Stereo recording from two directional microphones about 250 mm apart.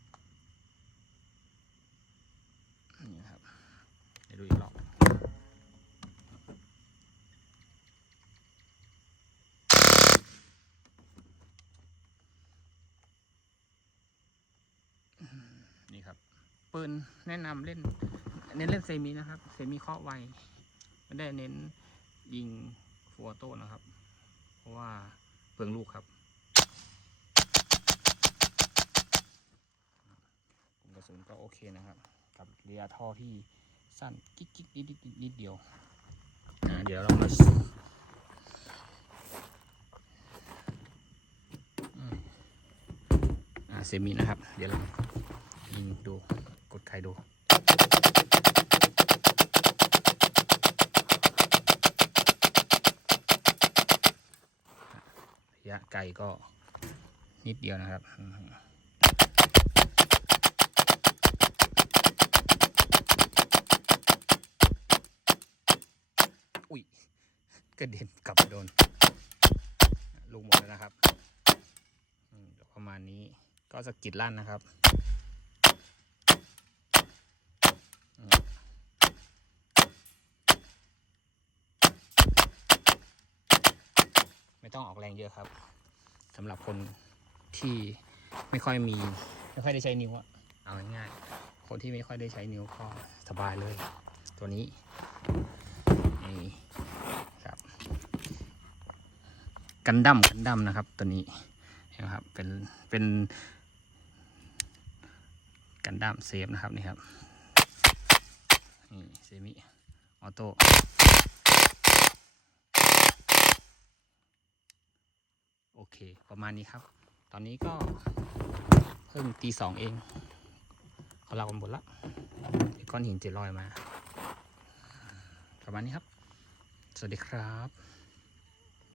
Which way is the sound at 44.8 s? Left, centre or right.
Centre.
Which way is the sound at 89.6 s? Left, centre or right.
Right.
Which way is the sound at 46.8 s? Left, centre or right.
Centre.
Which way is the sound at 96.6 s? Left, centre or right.
Centre.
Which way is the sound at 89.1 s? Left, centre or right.
Centre.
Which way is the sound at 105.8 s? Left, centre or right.
Centre.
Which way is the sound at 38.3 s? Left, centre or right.
Centre.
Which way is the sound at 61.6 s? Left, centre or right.
Centre.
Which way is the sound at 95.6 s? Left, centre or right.
Centre.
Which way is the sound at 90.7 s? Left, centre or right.
Centre.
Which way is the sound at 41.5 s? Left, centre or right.
Centre.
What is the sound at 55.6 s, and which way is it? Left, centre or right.
Speech, centre.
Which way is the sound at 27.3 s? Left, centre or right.
Centre.